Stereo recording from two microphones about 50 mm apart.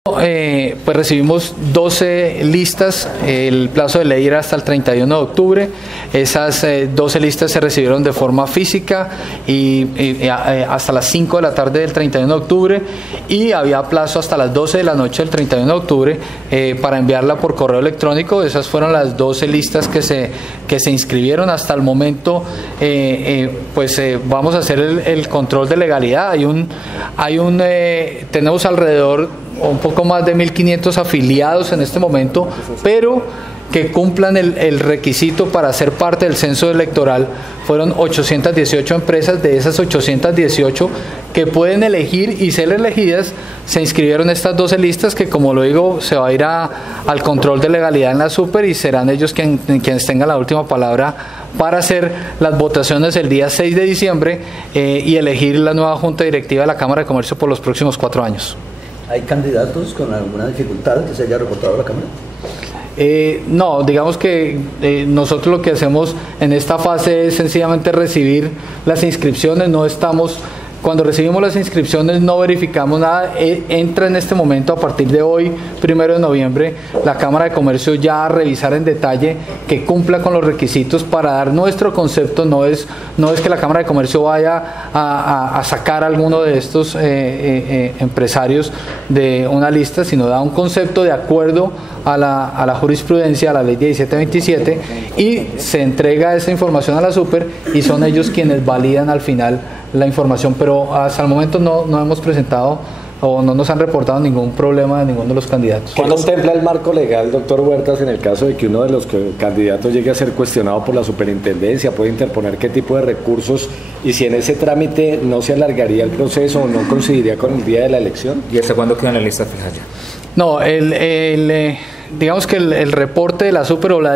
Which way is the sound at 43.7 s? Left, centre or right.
Centre.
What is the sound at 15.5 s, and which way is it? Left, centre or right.
A man's voice, centre.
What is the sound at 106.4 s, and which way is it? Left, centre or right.
Speech, centre.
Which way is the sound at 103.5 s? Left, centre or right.
Centre.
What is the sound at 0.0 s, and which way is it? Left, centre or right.
Speech, centre.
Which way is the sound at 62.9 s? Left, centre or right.
Right.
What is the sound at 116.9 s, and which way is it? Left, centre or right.
Speech, centre.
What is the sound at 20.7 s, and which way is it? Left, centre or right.
A man's voice, right.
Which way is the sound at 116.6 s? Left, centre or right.
Centre.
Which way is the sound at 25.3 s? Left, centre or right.
Centre.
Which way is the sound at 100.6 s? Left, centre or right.
Centre.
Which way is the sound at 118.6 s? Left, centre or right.
Left.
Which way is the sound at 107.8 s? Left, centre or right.
Right.